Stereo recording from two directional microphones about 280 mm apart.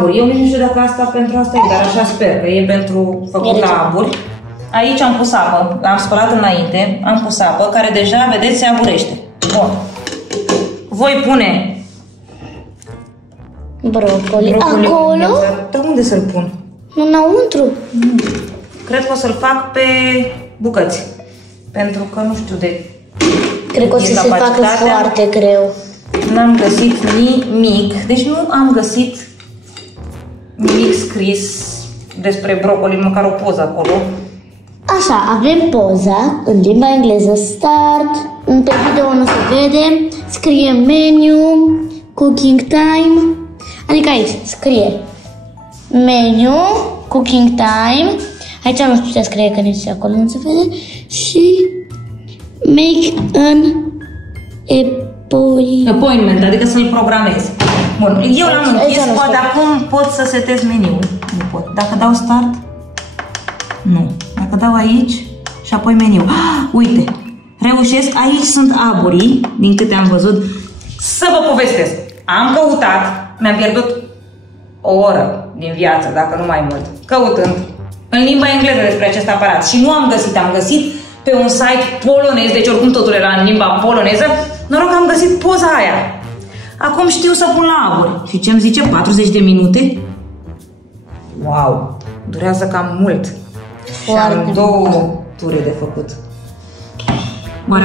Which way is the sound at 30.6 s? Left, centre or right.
Centre.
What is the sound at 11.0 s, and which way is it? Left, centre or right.
A child's voice, centre.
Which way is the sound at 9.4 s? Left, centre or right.
Centre.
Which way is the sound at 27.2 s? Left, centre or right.
Centre.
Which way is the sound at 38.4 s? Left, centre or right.
Centre.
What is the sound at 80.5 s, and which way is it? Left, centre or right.
A woman's voice, centre.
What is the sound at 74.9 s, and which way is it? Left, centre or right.
Speech, centre.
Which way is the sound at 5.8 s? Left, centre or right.
Centre.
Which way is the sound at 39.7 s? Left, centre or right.
Centre.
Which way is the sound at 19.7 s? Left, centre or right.
Centre.